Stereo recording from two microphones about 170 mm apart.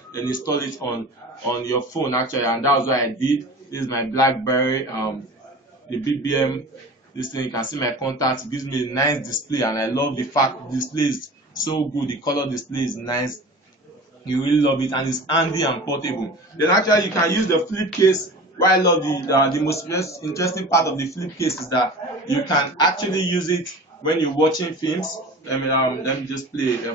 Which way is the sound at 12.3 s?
25° left (ahead or behind).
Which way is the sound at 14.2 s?
25° left (ahead or behind).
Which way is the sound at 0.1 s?
20° left (ahead or behind).